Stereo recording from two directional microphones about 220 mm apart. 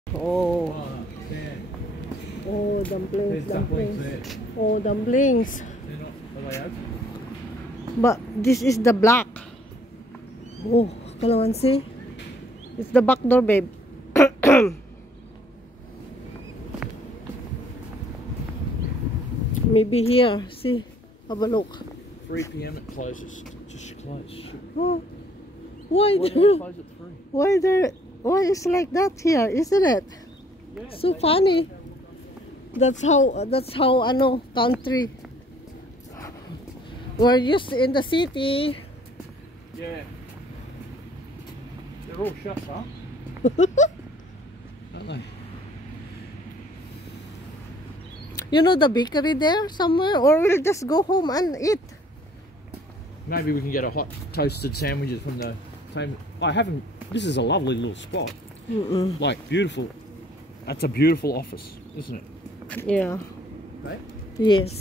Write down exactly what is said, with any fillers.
Oh. Oh, dumplings, dumplings. Oh, dumplings. But this is the black. Oh, kalamansi. It's the back door, babe. Maybe here. See, have a look. three P M it closes. Just close. Oh, why? Why do close at three? Why there? Why is like that here? Isn't it? Yeah, so funny. That's how. That's how I know country. We're used in the city. Yeah. They're all shut up. Aren't they? You know the bakery there somewhere? Or we'll just go home and eat. Maybe we can get a hot toasted sandwiches from the same. I haven't. This is a lovely little spot. Mm-mm. Like beautiful. That's a beautiful office, isn't it? Yeah. Right? Yes.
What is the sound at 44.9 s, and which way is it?
Vehicle, 50° left (ahead or behind).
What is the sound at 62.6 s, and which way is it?
Speech, 5° left (ahead or behind).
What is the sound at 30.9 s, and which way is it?
Speech, 25° left (ahead or behind).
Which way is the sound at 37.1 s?
20° left (ahead or behind).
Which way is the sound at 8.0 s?
15° left (ahead or behind).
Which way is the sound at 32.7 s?
30° left (ahead or behind).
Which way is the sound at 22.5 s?
45° left (ahead or behind).